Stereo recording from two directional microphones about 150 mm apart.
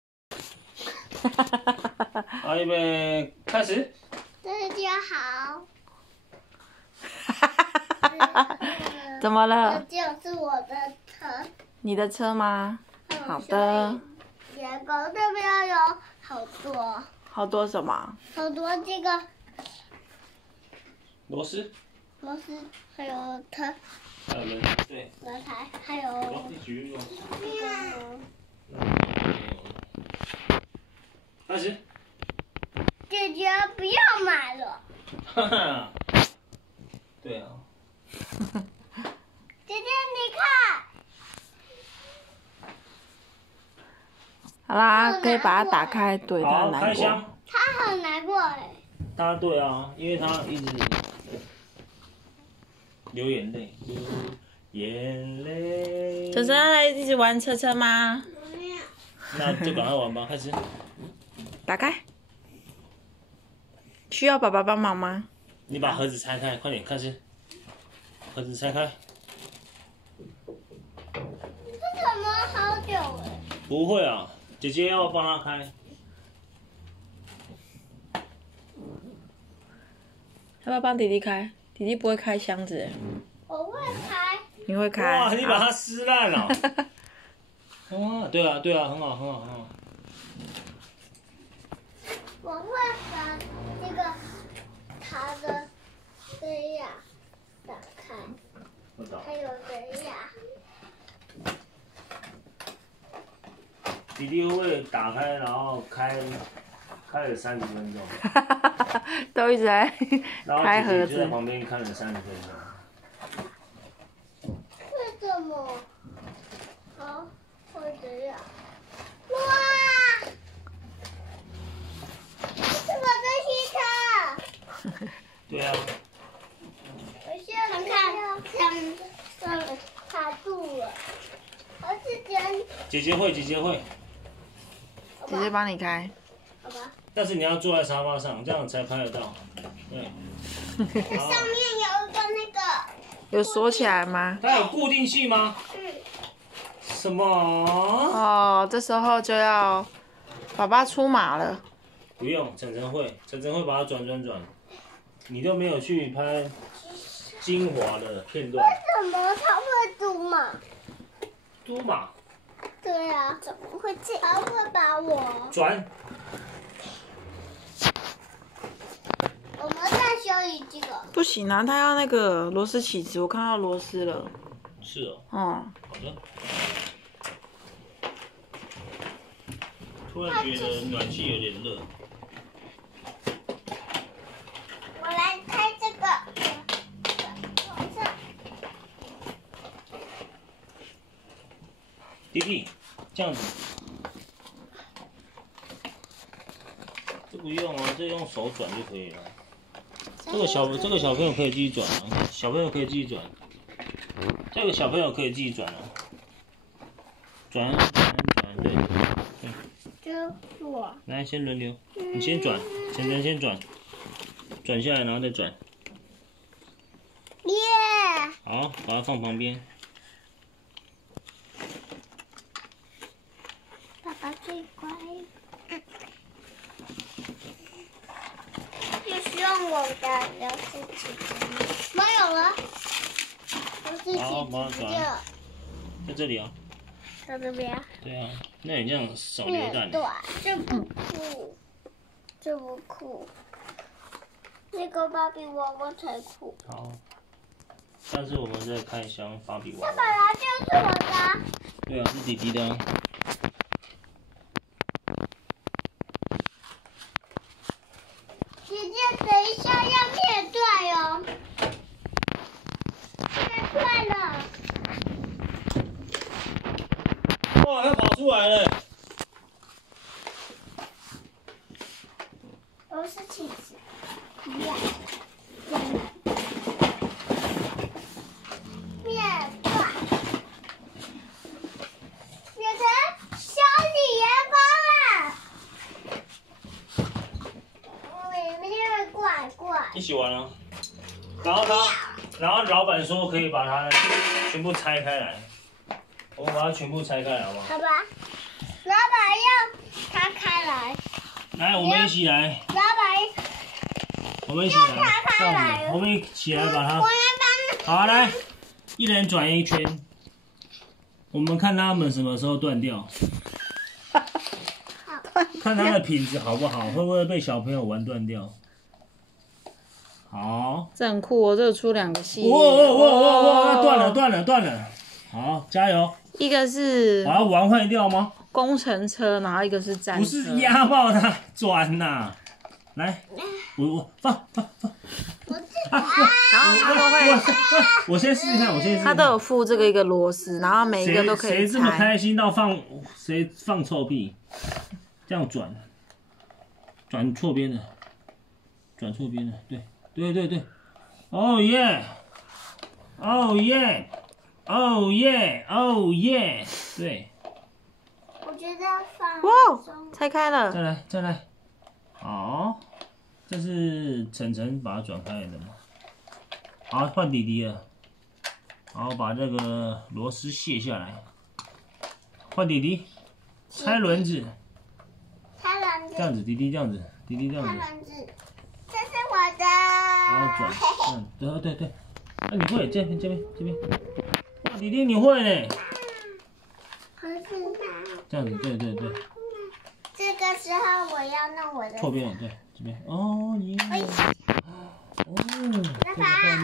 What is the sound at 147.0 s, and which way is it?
Speech, 65° right (ahead or behind).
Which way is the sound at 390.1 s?
45° right (ahead or behind).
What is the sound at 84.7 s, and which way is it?
Speech, 15° right (ahead or behind).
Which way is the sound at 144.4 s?
90° right.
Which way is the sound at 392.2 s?
10° right (ahead or behind).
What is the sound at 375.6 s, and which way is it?
Child singing, 20° right (ahead or behind).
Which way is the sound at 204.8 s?
60° right (ahead or behind).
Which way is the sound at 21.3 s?
40° right (ahead or behind).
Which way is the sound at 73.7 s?
55° right (ahead or behind).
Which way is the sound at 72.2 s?
Centre (ahead or behind).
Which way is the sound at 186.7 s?
5° right (ahead or behind).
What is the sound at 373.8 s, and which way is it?
Speech, 5° left (ahead or behind).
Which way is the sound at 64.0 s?
20° right (ahead or behind).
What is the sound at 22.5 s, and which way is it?
A child's voice, 10° right (ahead or behind).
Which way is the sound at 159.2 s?
30° left (ahead or behind).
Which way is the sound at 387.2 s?
15° right (ahead or behind).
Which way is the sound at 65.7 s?
60° right (ahead or behind).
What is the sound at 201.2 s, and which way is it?
Speech, 55° right (ahead or behind).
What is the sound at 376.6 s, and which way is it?
Speech, 10° left (ahead or behind).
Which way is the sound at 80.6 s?
35° right (ahead or behind).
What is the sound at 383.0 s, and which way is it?
Speech, centre (ahead or behind).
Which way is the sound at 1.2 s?
30° right (ahead or behind).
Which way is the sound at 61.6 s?
15° right (ahead or behind).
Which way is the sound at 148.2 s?
5° left (ahead or behind).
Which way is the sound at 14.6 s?
10° left (ahead or behind).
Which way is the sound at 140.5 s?
5° left (ahead or behind).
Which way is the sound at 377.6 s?
20° right (ahead or behind).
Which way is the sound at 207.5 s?
65° right (ahead or behind).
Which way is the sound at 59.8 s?
55° right (ahead or behind).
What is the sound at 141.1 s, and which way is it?
Child singing, 10° left (ahead or behind).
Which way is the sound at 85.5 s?
55° right (ahead or behind).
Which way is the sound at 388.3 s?
Centre (ahead or behind).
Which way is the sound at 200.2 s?
30° right (ahead or behind).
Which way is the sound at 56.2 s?
30° right (ahead or behind).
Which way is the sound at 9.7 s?
Centre (ahead or behind).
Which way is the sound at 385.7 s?
15° right (ahead or behind).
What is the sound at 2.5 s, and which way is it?
A child's voice, 5° left (ahead or behind).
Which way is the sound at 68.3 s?
55° right (ahead or behind).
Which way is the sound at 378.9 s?
10° right (ahead or behind).